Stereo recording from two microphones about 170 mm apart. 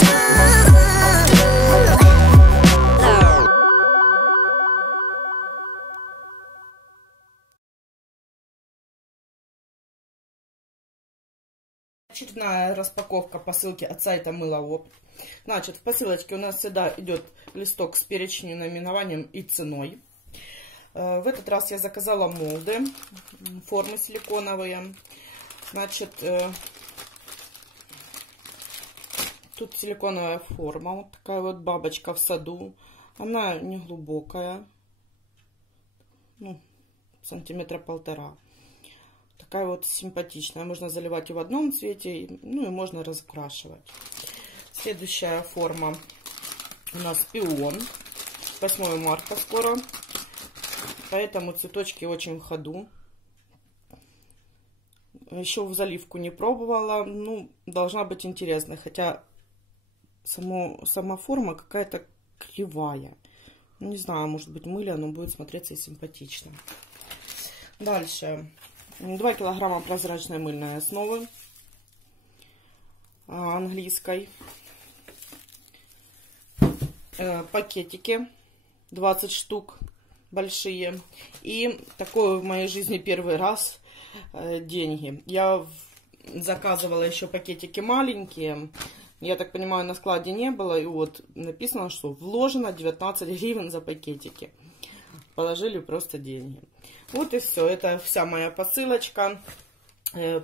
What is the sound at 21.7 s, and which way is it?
Speech, 60° left (ahead or behind).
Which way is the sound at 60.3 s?
40° left (ahead or behind).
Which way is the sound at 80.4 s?
55° left (ahead or behind).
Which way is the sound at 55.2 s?
45° left (ahead or behind).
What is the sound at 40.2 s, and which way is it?
Speech, 35° left (ahead or behind).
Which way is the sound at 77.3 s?
50° left (ahead or behind).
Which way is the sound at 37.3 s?
45° left (ahead or behind).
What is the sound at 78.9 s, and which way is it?
Speech, 45° left (ahead or behind).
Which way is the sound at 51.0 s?
50° left (ahead or behind).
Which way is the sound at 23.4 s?
55° left (ahead or behind).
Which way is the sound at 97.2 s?
50° left (ahead or behind).